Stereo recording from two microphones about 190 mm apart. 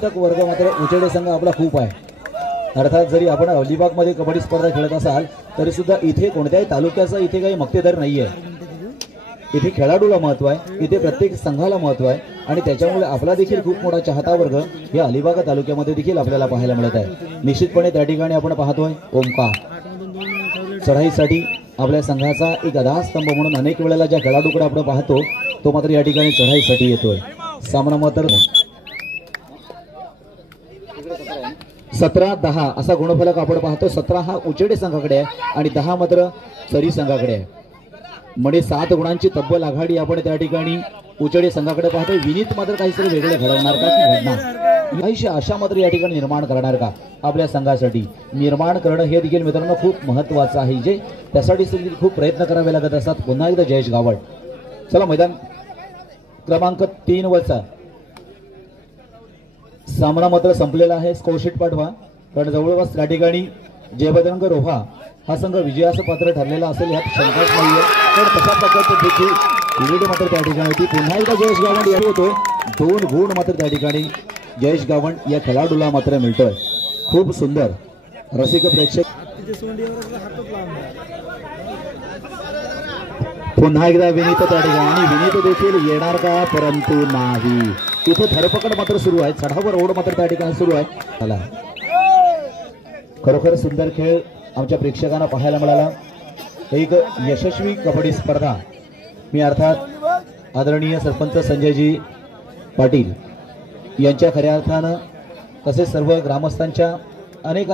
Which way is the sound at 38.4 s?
10° right (ahead or behind).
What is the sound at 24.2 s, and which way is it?
Speech, 35° left (ahead or behind).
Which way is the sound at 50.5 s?
10° left (ahead or behind).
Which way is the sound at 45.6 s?
35° left (ahead or behind).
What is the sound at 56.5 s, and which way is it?
A man's voice, 10° left (ahead or behind).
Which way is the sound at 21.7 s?
30° left (ahead or behind).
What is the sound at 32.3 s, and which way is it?
Speech, 10° right (ahead or behind).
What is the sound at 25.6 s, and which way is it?
Speech, 10° left (ahead or behind).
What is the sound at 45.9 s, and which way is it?
A man's voice, 20° left (ahead or behind).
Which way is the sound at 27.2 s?
5° right (ahead or behind).